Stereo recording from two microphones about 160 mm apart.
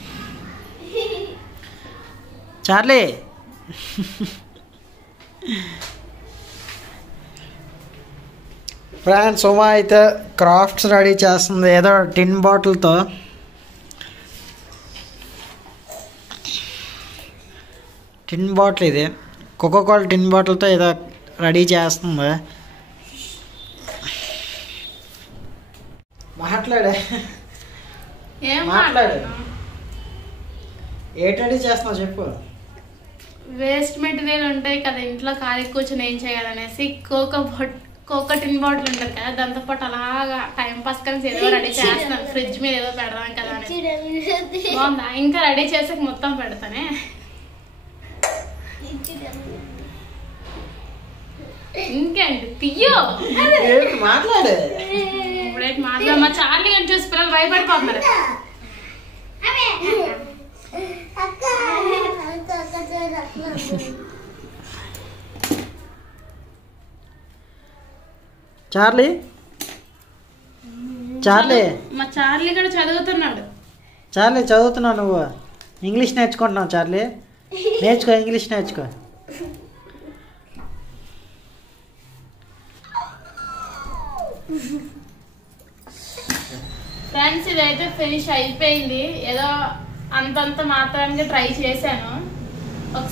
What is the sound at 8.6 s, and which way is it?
Speech, 5° right (ahead or behind).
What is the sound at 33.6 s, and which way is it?
A woman's voice, 5° left (ahead or behind).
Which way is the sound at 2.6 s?
5° right (ahead or behind).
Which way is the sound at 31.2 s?
35° right (ahead or behind).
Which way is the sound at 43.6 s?
80° left.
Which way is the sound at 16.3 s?
5° right (ahead or behind).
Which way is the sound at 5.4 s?
5° right (ahead or behind).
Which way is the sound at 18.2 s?
5° right (ahead or behind).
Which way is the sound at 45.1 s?
Centre (ahead or behind).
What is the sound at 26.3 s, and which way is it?
A woman's voice, 30° right (ahead or behind).